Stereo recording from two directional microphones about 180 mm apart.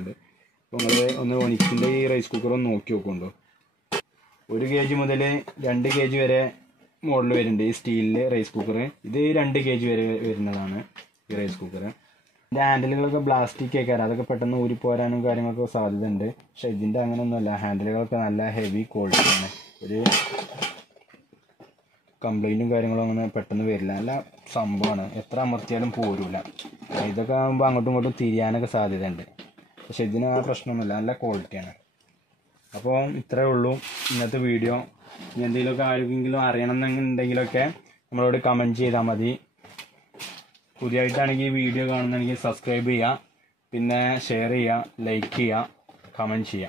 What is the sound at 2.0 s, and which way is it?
Speech, 60° left (ahead or behind).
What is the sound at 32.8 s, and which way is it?
Speech, 55° left (ahead or behind).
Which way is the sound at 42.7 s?
35° left (ahead or behind).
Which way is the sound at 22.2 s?
45° left (ahead or behind).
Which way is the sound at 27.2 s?
40° left (ahead or behind).